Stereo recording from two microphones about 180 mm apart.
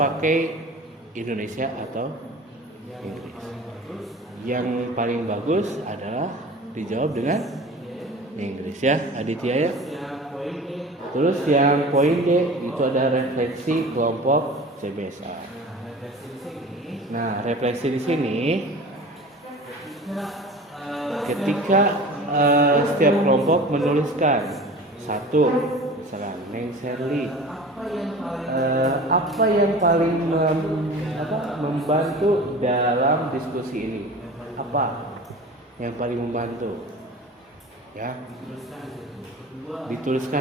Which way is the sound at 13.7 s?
45° right (ahead or behind).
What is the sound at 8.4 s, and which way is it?
Speech, 40° right (ahead or behind).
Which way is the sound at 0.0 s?
45° right (ahead or behind).